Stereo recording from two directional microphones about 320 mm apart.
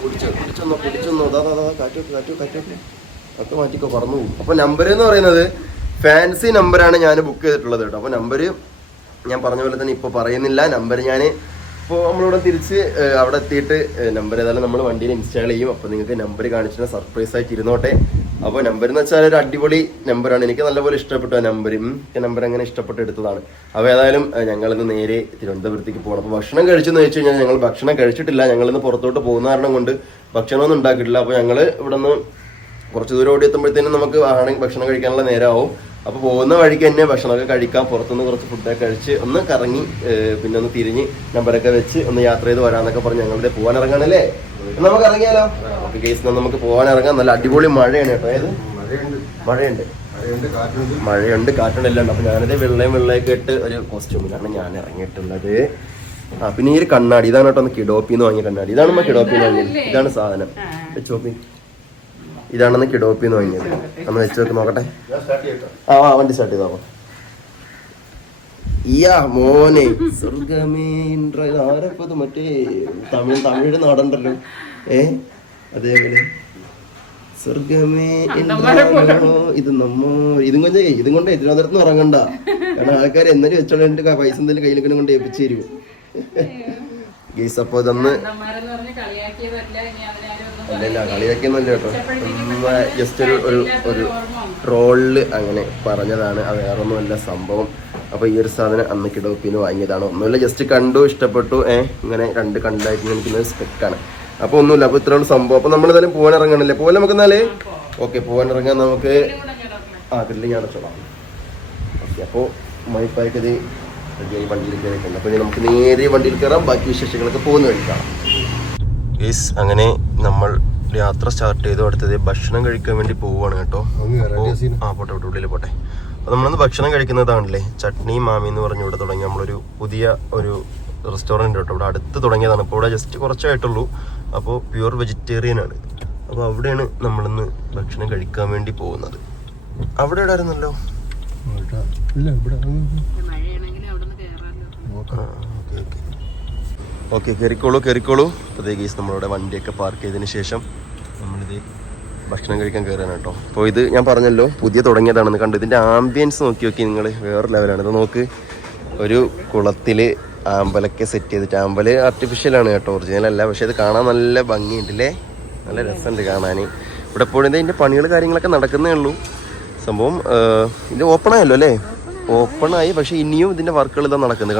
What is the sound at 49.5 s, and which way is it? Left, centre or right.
Speech, centre.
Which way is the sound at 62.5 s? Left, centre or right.
Centre.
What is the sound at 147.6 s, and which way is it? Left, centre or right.
Speech, centre.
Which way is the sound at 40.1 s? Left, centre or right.
Centre.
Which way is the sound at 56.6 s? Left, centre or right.
Centre.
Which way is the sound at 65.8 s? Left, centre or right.
Centre.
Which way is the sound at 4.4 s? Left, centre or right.
Centre.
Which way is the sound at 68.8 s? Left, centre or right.
Centre.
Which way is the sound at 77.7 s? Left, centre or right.
Left.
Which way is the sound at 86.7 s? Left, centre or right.
Left.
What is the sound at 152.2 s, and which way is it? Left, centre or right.
Speech, centre.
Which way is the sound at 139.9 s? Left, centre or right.
Centre.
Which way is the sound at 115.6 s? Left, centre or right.
Centre.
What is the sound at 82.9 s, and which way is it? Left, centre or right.
Speech, left.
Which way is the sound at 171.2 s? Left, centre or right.
Centre.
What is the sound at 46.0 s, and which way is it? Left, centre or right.
A man's voice, centre.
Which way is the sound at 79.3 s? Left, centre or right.
Left.